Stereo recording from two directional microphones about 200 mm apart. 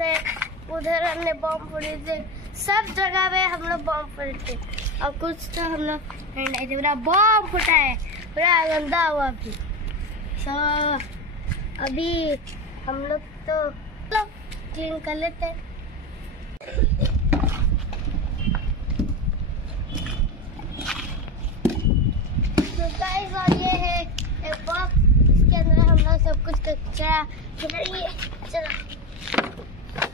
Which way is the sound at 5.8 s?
40° right (ahead or behind).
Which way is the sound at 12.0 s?
25° left (ahead or behind).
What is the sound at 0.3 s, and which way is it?
Speech, 10° right (ahead or behind).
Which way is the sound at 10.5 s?
25° left (ahead or behind).